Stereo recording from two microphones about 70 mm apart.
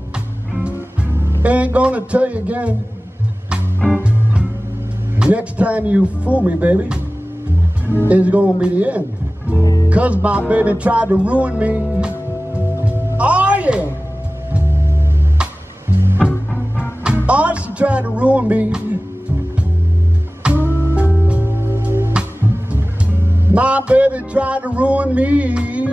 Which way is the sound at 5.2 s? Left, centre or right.
Centre.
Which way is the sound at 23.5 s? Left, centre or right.
Centre.